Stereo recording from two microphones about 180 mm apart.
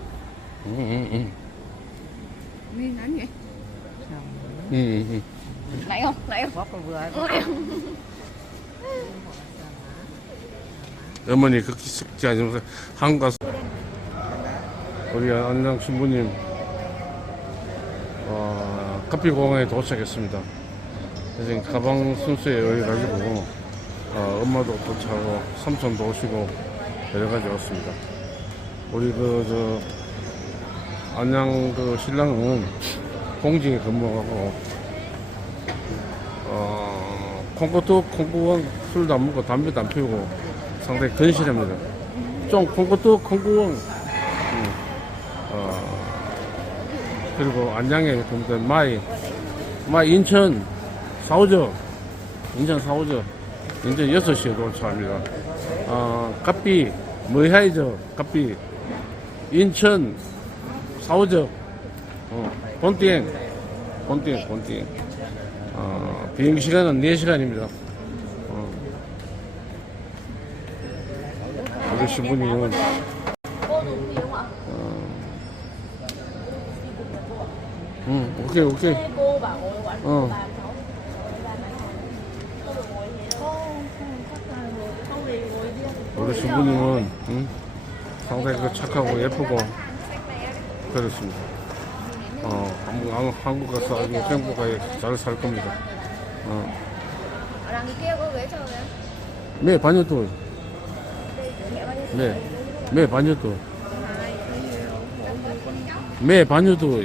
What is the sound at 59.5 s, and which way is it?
Speech, 10° left (ahead or behind).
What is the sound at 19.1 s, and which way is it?
A man's voice, centre (ahead or behind).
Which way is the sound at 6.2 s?
10° left (ahead or behind).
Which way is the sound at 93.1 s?
5° left (ahead or behind).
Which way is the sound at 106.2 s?
Centre (ahead or behind).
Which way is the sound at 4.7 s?
65° left (ahead or behind).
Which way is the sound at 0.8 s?
40° left (ahead or behind).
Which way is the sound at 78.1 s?
20° left (ahead or behind).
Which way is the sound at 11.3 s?
Centre (ahead or behind).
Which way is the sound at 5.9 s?
35° left (ahead or behind).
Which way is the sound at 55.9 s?
5° left (ahead or behind).